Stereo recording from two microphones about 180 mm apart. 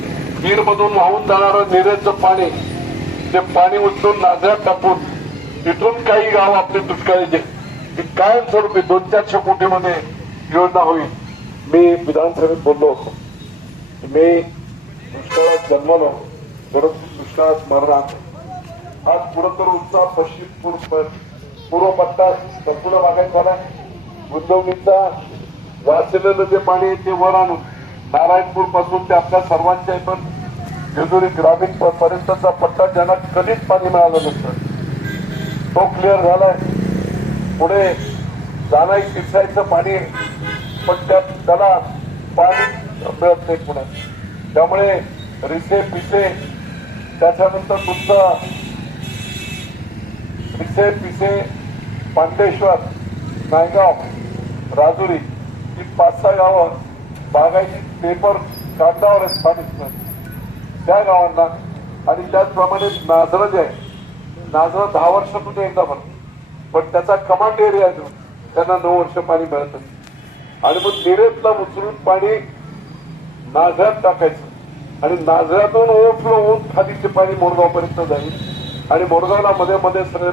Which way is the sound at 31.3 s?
20° left (ahead or behind).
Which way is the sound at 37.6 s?
30° left (ahead or behind).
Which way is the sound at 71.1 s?
25° left (ahead or behind).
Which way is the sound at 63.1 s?
10° left (ahead or behind).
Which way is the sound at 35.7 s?
25° left (ahead or behind).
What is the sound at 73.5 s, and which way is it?
Speech, 25° left (ahead or behind).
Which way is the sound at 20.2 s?
50° left (ahead or behind).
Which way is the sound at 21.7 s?
35° left (ahead or behind).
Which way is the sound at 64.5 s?
10° left (ahead or behind).